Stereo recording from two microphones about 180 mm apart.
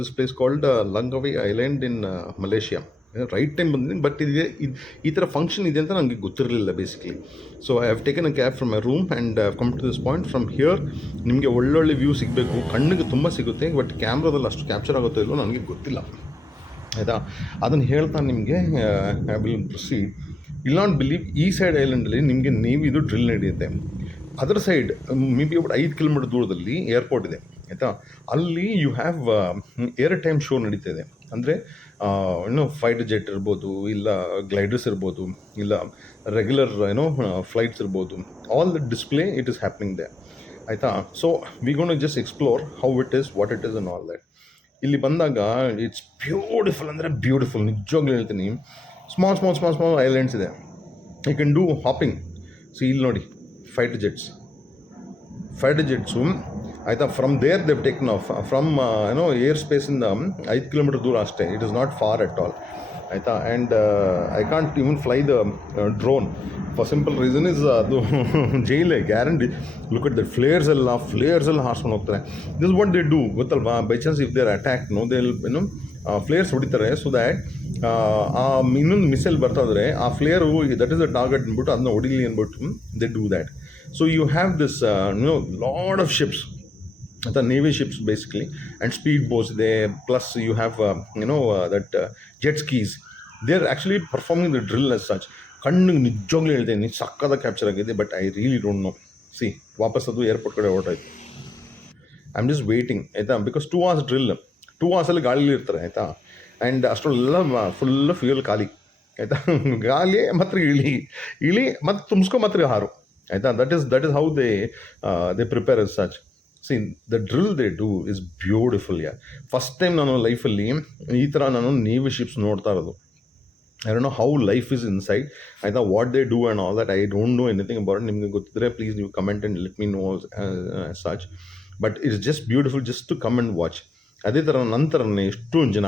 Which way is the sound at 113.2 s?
10° left (ahead or behind).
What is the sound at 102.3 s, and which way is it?
A man's voice, 10° left (ahead or behind).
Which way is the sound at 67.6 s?
5° left (ahead or behind).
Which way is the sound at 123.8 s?
5° left (ahead or behind).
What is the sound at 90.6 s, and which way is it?
A man's voice, 5° left (ahead or behind).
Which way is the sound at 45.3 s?
5° left (ahead or behind).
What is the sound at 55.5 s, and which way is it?
Speech, 10° left (ahead or behind).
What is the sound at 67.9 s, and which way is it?
Speech, 5° right (ahead or behind).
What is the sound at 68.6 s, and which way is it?
A man's voice, 10° left (ahead or behind).